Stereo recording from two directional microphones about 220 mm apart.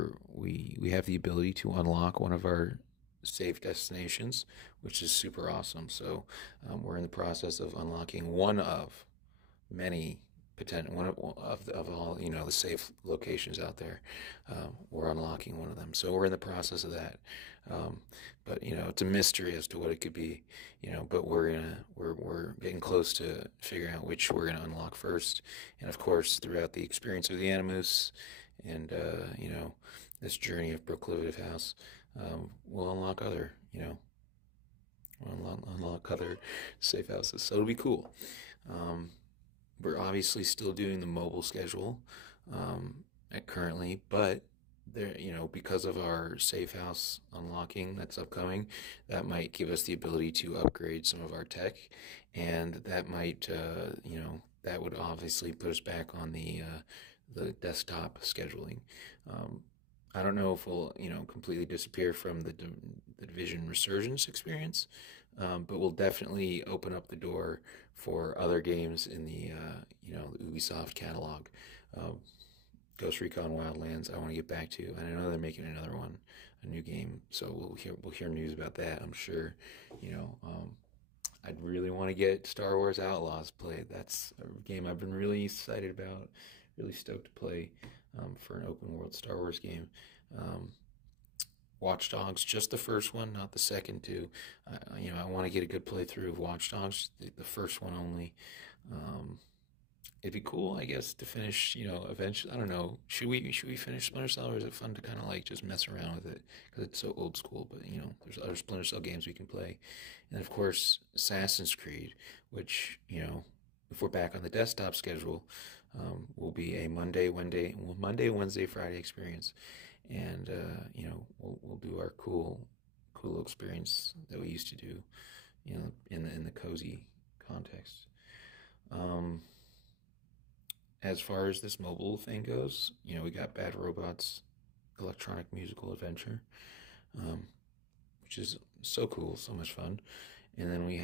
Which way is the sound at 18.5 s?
45° left (ahead or behind).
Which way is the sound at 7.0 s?
30° left (ahead or behind).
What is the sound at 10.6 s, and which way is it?
Speech, 45° left (ahead or behind).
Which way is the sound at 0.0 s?
50° left (ahead or behind).